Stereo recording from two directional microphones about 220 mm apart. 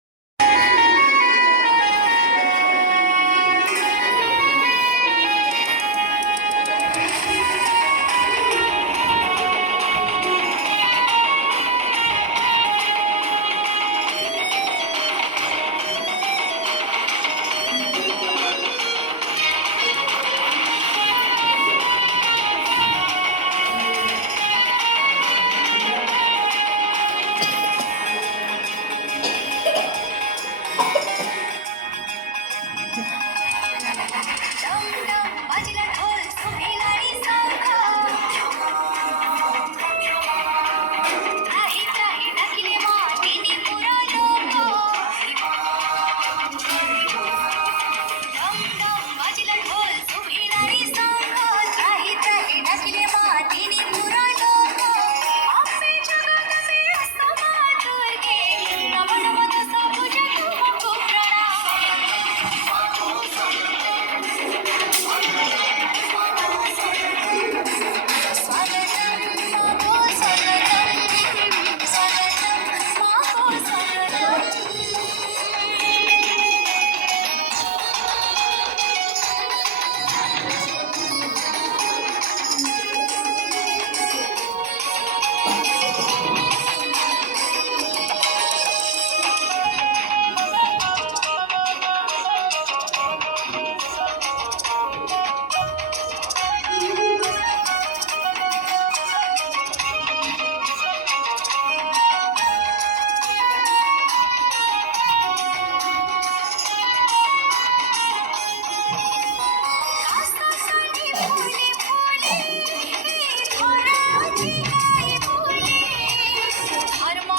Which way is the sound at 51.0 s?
35° right (ahead or behind).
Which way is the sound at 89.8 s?
40° right (ahead or behind).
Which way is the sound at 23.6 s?
30° right (ahead or behind).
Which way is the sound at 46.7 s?
30° right (ahead or behind).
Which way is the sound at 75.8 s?
45° right (ahead or behind).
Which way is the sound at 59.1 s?
30° right (ahead or behind).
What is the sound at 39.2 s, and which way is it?
Music, 35° right (ahead or behind).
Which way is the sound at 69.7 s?
35° right (ahead or behind).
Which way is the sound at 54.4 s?
40° right (ahead or behind).